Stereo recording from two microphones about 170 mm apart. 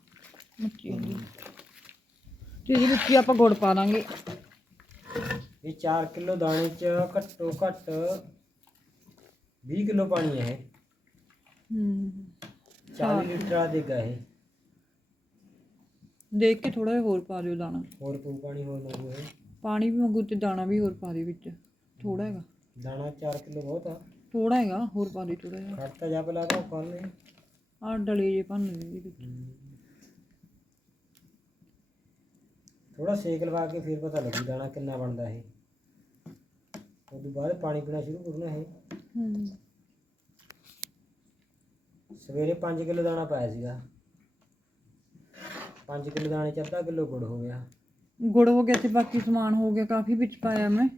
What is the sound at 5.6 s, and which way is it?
Speech, 20° right (ahead or behind).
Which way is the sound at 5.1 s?
5° right (ahead or behind).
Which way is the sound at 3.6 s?
5° left (ahead or behind).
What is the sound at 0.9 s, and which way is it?
Speech, 25° right (ahead or behind).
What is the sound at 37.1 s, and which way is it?
Speech, 20° right (ahead or behind).